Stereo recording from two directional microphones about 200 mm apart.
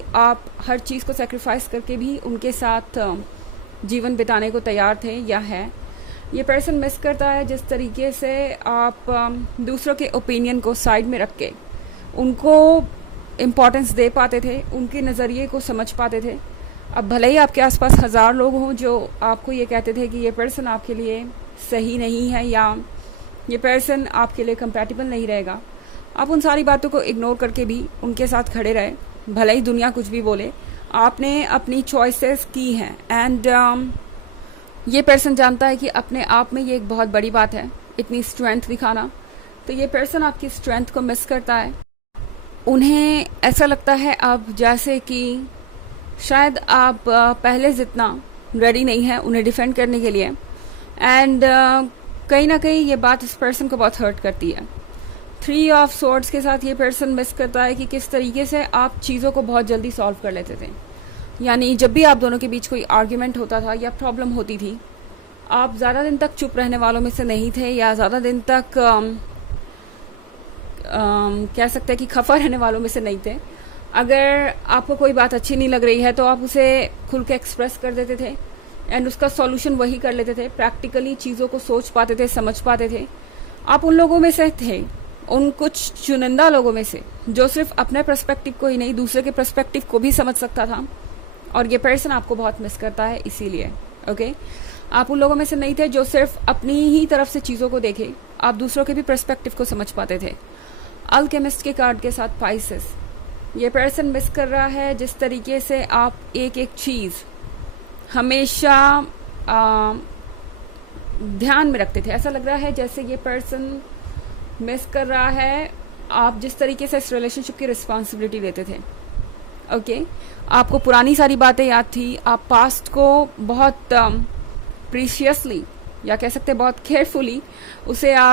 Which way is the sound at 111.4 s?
55° right (ahead or behind).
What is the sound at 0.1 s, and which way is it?
A woman's voice, 50° right (ahead or behind).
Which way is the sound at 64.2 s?
55° right (ahead or behind).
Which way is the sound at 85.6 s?
50° right (ahead or behind).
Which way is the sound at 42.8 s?
55° right (ahead or behind).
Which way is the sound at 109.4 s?
55° right (ahead or behind).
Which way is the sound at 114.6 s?
45° right (ahead or behind).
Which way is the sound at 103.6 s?
50° right (ahead or behind).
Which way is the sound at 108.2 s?
55° right (ahead or behind).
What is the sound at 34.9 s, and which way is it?
A woman's voice, 55° right (ahead or behind).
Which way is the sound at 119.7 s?
50° right (ahead or behind).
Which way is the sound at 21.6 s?
50° right (ahead or behind).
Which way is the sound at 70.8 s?
50° right (ahead or behind).